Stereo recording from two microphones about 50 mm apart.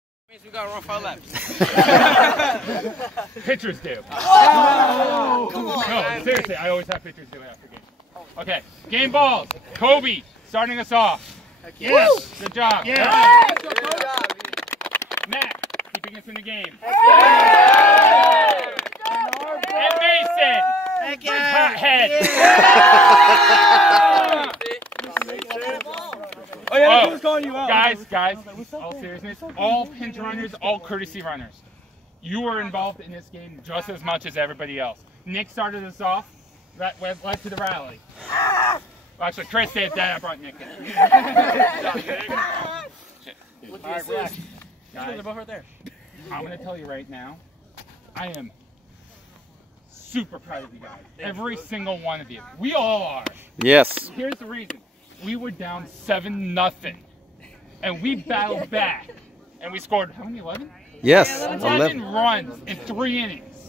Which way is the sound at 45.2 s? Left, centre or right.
Centre.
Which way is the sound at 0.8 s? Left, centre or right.
Centre.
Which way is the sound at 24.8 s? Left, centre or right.
Left.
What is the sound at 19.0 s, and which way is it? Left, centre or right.
Run, left.